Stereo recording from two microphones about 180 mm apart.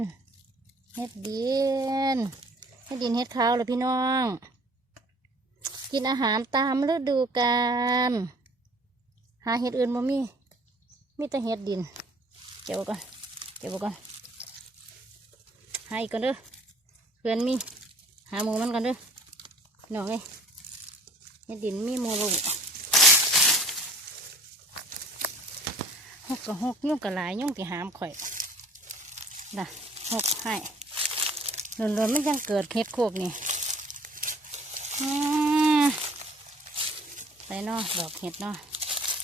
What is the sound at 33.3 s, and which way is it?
Crumpling, 45° right (ahead or behind).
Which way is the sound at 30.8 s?
35° right (ahead or behind).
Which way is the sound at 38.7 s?
30° right (ahead or behind).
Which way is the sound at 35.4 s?
5° right (ahead or behind).